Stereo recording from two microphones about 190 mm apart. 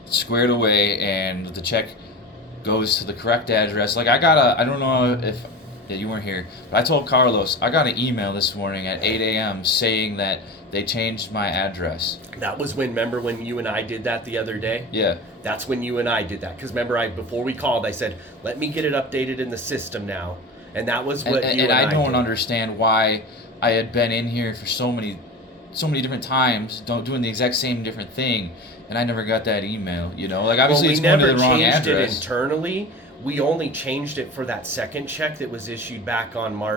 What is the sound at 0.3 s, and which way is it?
Speech, 60° left (ahead or behind).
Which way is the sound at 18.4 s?
10° right (ahead or behind).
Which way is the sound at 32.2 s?
10° right (ahead or behind).